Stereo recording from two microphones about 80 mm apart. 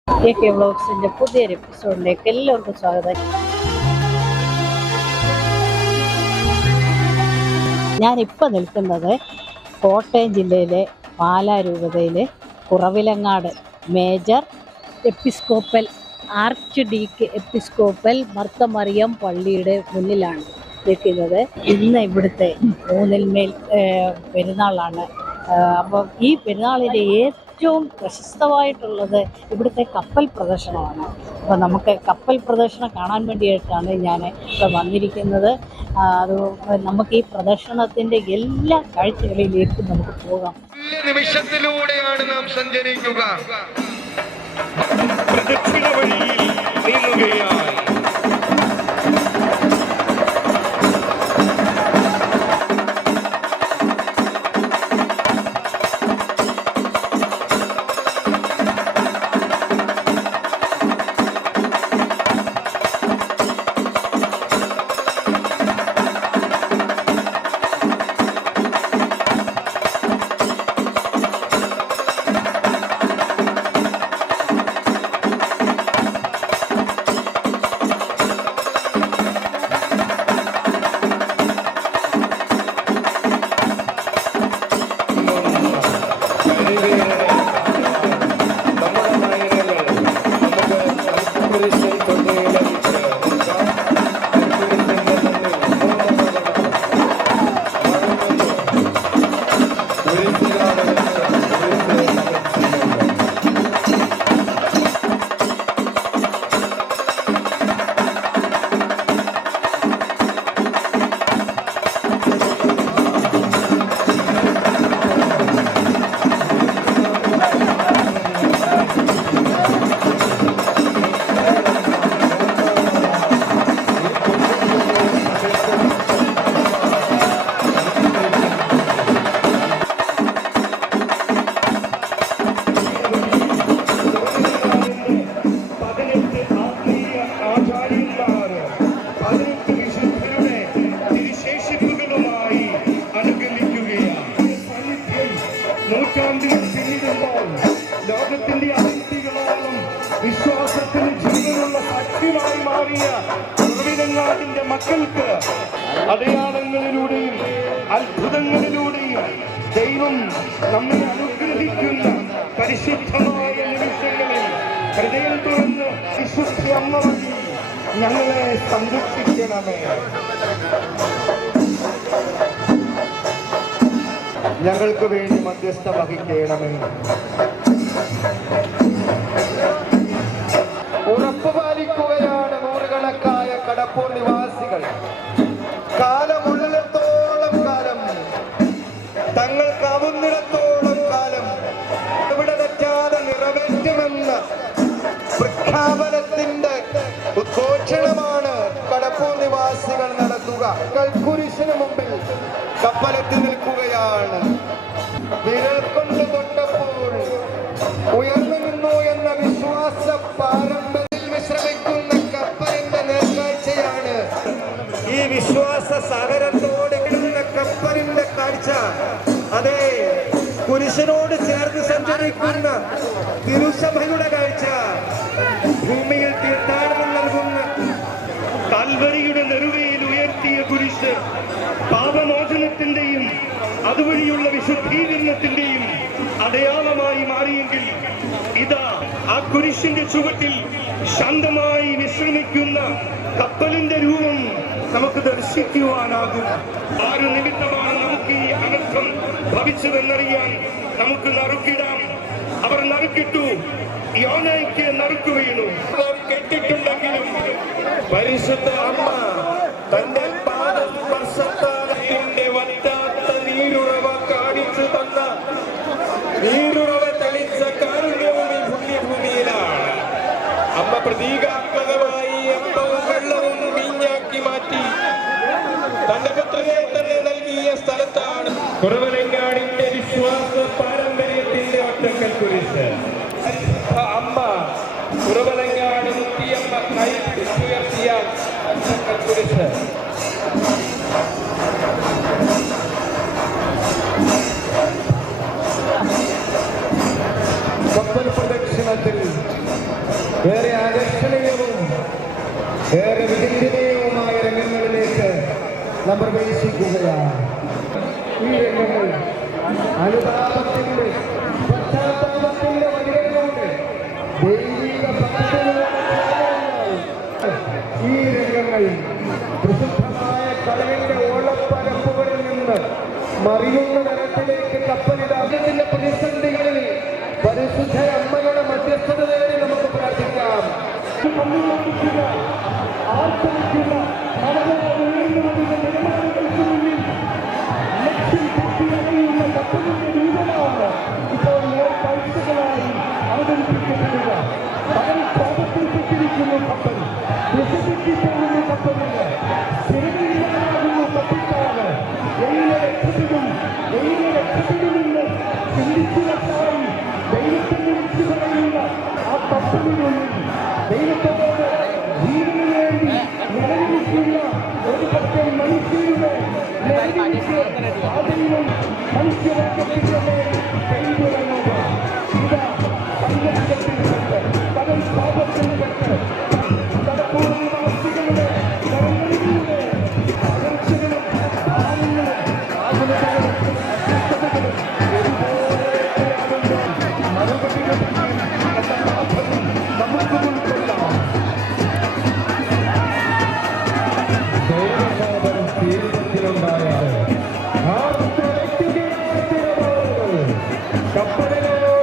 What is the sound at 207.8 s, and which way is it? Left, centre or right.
Music, right.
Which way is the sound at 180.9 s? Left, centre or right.
Right.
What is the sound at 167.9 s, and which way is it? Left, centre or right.
Speech, left.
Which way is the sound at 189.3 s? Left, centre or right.
Left.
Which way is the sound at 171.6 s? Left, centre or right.
Right.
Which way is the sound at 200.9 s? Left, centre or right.
Right.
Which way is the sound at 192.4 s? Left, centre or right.
Left.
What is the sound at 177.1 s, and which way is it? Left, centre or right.
Music, left.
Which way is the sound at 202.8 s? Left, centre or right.
Right.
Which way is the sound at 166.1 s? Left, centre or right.
Left.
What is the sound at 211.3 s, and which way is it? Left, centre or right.
Music, centre.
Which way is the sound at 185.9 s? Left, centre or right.
Left.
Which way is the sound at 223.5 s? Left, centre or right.
Left.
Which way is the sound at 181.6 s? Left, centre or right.
Centre.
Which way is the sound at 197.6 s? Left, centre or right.
Centre.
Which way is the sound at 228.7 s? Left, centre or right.
Left.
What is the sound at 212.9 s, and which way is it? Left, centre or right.
Music, centre.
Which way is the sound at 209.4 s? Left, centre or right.
Right.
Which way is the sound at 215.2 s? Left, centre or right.
Left.